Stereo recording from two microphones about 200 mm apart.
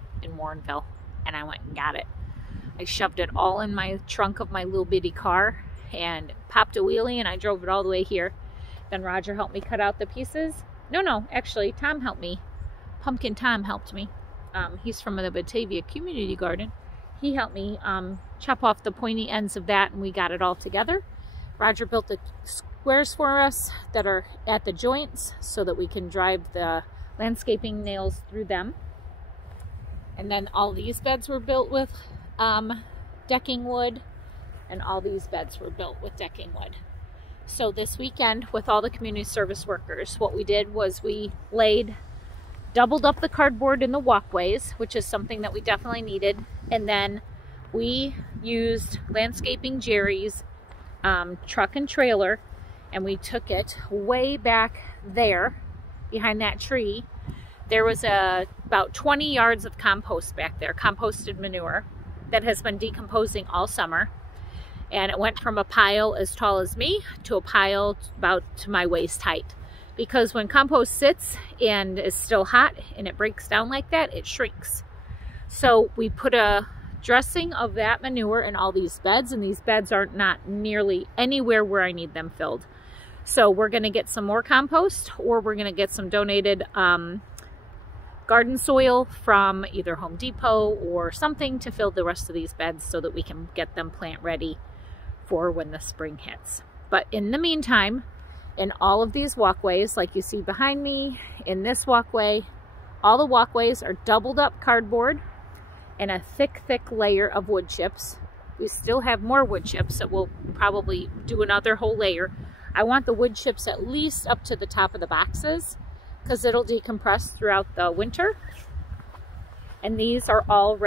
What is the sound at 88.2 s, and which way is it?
Speech, 10° right (ahead or behind).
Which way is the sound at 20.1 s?
5° left (ahead or behind).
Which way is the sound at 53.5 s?
15° left (ahead or behind).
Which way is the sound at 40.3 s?
5° left (ahead or behind).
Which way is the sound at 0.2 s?
Centre (ahead or behind).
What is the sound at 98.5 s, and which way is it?
Speech, 15° left (ahead or behind).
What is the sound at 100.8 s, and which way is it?
Speech, 10° left (ahead or behind).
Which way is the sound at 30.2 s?
25° left (ahead or behind).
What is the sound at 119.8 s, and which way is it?
Speech, 10° left (ahead or behind).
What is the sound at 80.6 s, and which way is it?
Speech, centre (ahead or behind).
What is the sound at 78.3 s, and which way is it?
Speech, 20° left (ahead or behind).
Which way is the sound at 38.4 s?
5° left (ahead or behind).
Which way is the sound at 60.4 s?
Centre (ahead or behind).